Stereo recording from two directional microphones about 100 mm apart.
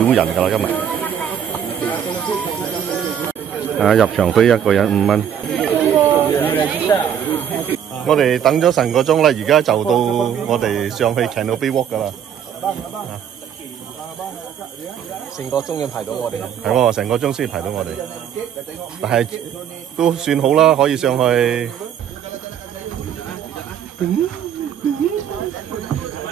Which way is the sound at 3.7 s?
Centre (ahead or behind).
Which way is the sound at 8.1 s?
Centre (ahead or behind).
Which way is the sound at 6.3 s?
20° left (ahead or behind).